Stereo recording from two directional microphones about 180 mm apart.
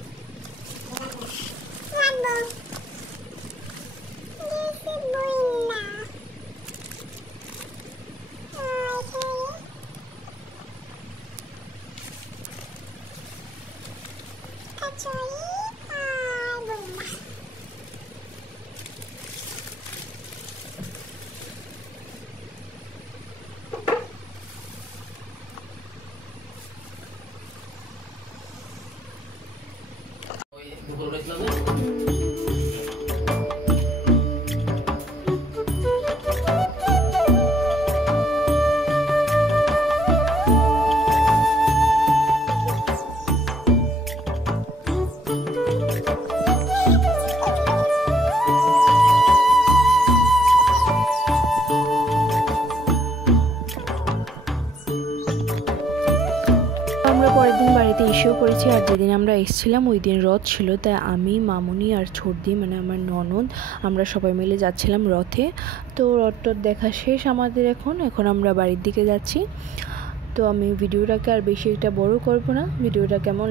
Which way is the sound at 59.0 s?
60° right (ahead or behind).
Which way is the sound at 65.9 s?
45° right (ahead or behind).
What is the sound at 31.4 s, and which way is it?
Music, centre (ahead or behind).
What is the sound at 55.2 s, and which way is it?
Music, centre (ahead or behind).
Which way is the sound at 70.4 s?
50° right (ahead or behind).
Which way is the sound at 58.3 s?
Centre (ahead or behind).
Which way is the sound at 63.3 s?
50° right (ahead or behind).